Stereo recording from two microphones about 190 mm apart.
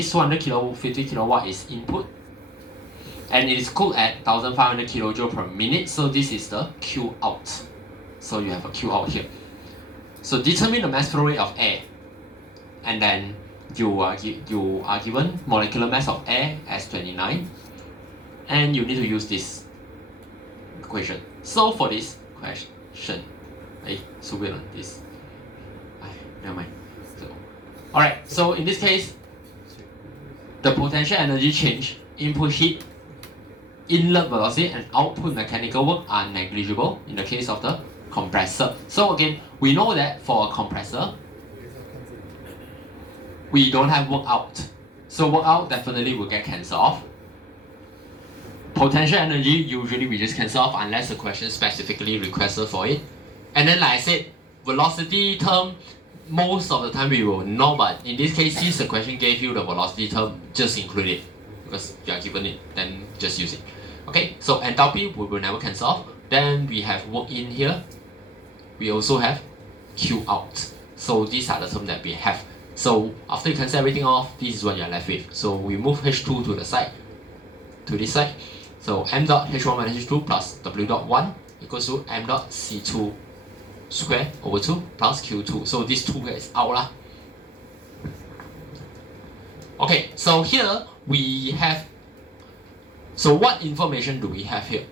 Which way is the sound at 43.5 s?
20° left (ahead or behind).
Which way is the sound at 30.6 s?
20° left (ahead or behind).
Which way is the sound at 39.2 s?
20° left (ahead or behind).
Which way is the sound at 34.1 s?
20° left (ahead or behind).